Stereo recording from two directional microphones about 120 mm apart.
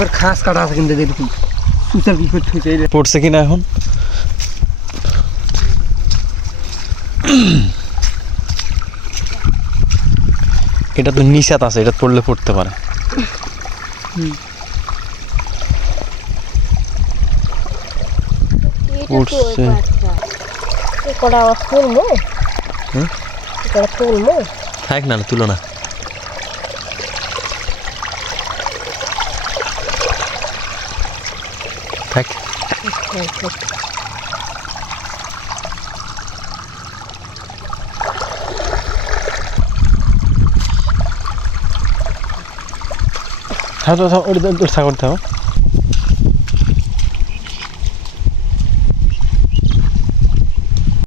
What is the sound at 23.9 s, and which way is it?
Speech, 25° left (ahead or behind).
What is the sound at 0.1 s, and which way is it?
Speech, 20° left (ahead or behind).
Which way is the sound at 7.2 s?
Centre (ahead or behind).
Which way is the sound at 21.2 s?
30° left (ahead or behind).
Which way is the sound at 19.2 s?
Centre (ahead or behind).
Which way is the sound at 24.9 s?
40° left (ahead or behind).